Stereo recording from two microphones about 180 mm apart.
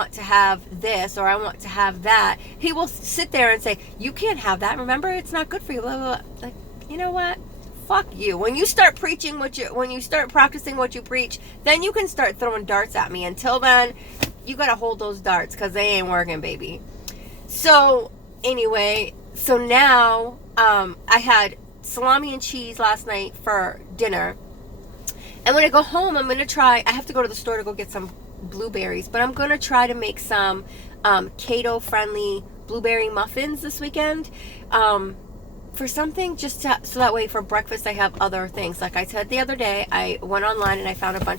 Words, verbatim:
want to have this, or I want to have that, he will sit there and say, you can't have that. Remember, it's not good for you. Blah, blah, blah. Like, you know what? Fuck you. When you start preaching what you, when you start practicing what you preach, then you can start throwing darts at me. Until then, you got to hold those darts because they ain't working, baby. So anyway, so now um, I had salami and cheese last night for dinner. And when I go home, I'm going to try, I have to go to the store to go get some blueberries, but I'm going to try to make some um, keto-friendly blueberry muffins this weekend um, for something, just to, so that way for breakfast I have other things. Like I said the other day, I went online and I found a bunch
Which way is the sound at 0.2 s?
10° left (ahead or behind).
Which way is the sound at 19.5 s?
10° left (ahead or behind).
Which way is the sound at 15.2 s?
10° left (ahead or behind).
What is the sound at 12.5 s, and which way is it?
Speech, 10° left (ahead or behind).